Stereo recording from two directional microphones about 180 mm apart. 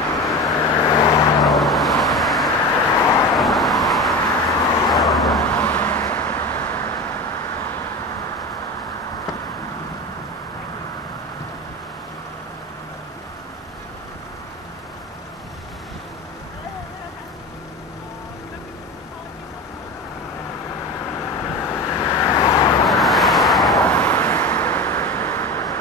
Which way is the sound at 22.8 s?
Centre (ahead or behind).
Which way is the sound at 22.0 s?
20° left (ahead or behind).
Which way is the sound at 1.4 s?
Centre (ahead or behind).